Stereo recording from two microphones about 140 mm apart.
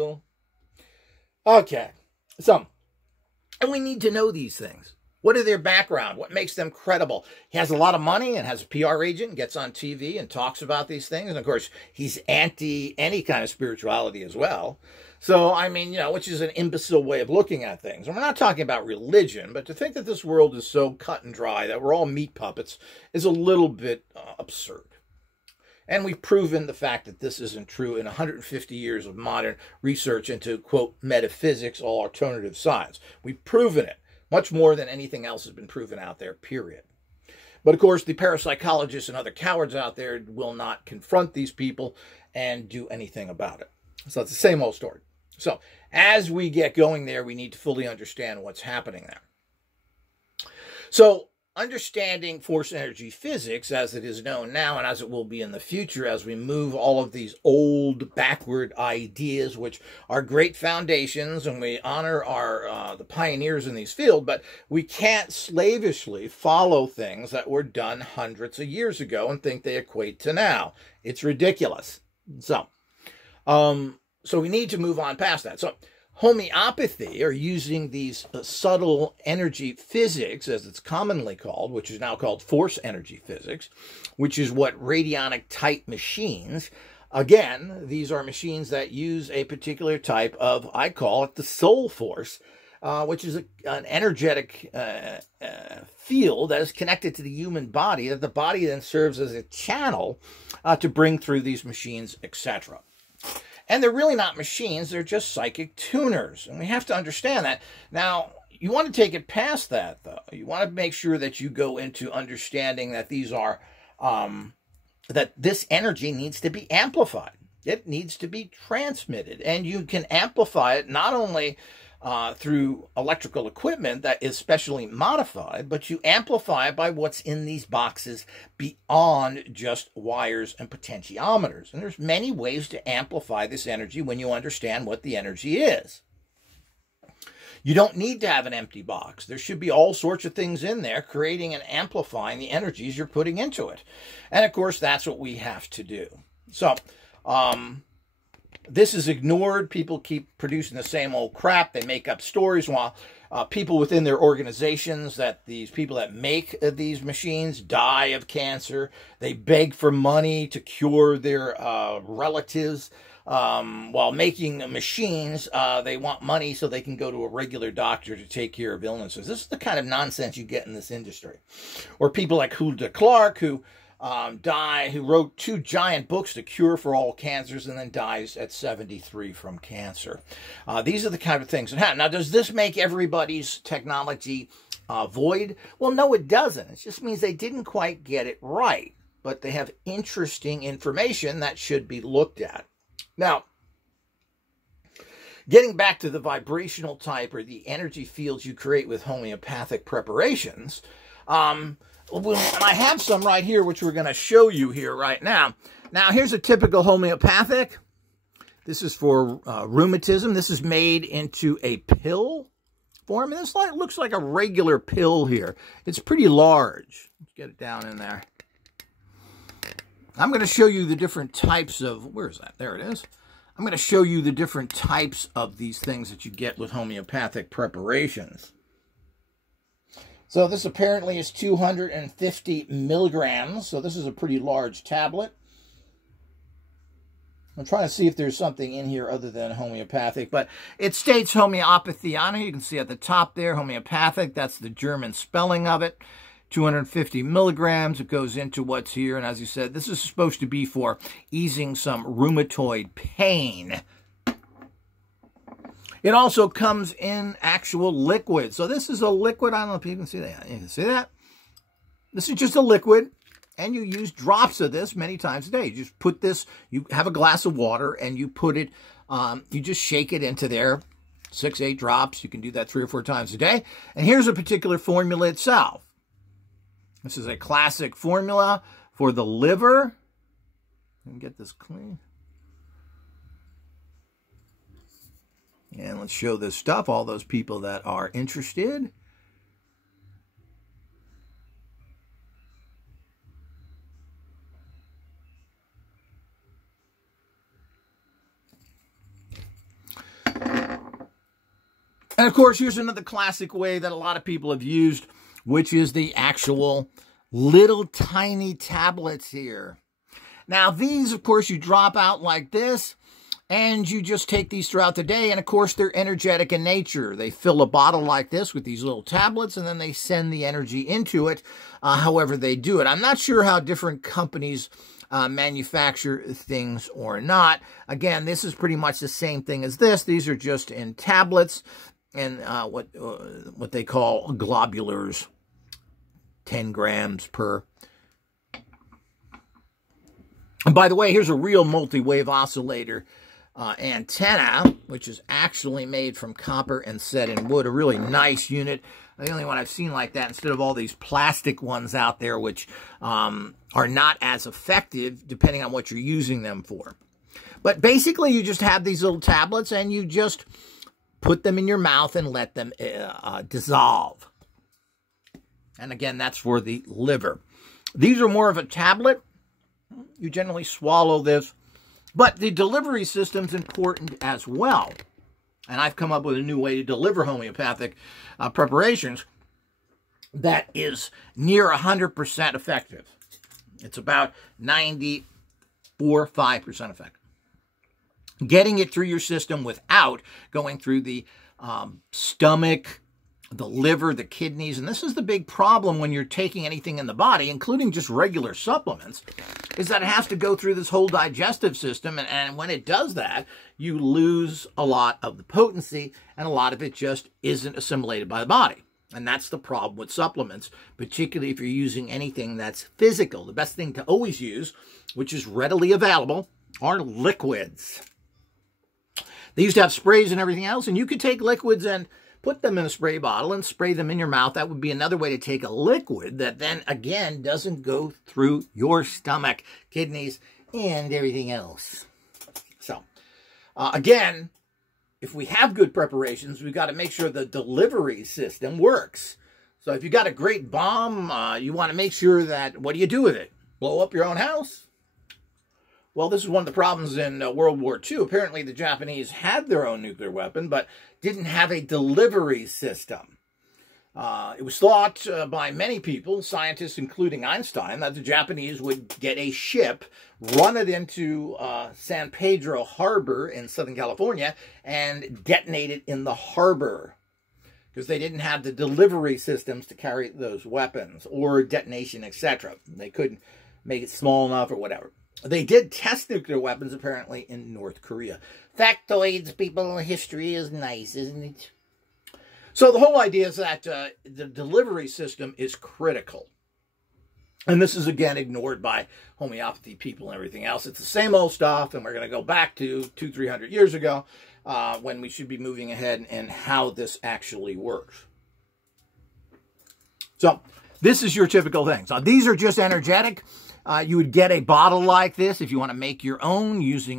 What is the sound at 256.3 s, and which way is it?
Speech, 5° left (ahead or behind).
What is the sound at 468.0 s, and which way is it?
Speech, 5° left (ahead or behind).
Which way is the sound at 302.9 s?
5° left (ahead or behind).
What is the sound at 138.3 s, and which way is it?
Speech, 10° left (ahead or behind).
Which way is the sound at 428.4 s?
Centre (ahead or behind).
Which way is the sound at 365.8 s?
5° left (ahead or behind).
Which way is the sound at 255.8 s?
15° right (ahead or behind).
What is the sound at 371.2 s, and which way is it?
Speech, 5° right (ahead or behind).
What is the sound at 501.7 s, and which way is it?
Speech, 15° right (ahead or behind).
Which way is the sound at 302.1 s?
35° left (ahead or behind).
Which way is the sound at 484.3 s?
5° left (ahead or behind).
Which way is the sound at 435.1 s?
15° left (ahead or behind).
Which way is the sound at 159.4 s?
10° left (ahead or behind).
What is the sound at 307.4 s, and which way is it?
Speech, 35° left (ahead or behind).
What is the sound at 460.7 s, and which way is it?
A man's voice, 15° left (ahead or behind).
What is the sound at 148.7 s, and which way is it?
Speech, 5° left (ahead or behind).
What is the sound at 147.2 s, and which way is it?
Speech, 5° left (ahead or behind).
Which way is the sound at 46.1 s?
5° right (ahead or behind).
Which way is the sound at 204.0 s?
10° right (ahead or behind).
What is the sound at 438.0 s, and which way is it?
A man's voice, 15° left (ahead or behind).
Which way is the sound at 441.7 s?
25° right (ahead or behind).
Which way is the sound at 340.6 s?
15° left (ahead or behind).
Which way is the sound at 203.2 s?
60° right (ahead or behind).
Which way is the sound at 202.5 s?
25° right (ahead or behind).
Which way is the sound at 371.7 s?
20° right (ahead or behind).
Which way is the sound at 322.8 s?
30° left (ahead or behind).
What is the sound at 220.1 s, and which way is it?
Speech, 25° left (ahead or behind).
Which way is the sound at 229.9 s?
25° right (ahead or behind).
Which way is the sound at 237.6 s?
25° right (ahead or behind).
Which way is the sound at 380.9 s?
Centre (ahead or behind).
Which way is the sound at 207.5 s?
25° right (ahead or behind).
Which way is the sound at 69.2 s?
10° right (ahead or behind).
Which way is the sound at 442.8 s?
Centre (ahead or behind).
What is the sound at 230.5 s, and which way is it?
Speech, 25° right (ahead or behind).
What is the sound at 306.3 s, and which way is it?
Speech, 65° left (ahead or behind).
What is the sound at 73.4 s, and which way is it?
A man's voice, centre (ahead or behind).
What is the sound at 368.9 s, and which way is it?
Speech, 5° left (ahead or behind).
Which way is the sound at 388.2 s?
5° left (ahead or behind).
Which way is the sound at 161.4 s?
Centre (ahead or behind).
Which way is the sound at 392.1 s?
5° left (ahead or behind).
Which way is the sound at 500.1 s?
15° left (ahead or behind).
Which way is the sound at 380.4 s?
25° right (ahead or behind).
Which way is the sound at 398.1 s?
10° right (ahead or behind).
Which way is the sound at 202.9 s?
40° right (ahead or behind).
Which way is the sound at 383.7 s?
Centre (ahead or behind).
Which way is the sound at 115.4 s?
5° left (ahead or behind).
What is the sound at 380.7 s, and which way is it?
Speech, 10° right (ahead or behind).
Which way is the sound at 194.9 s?
Centre (ahead or behind).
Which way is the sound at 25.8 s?
5° right (ahead or behind).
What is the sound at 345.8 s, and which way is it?
Speech, 30° left (ahead or behind).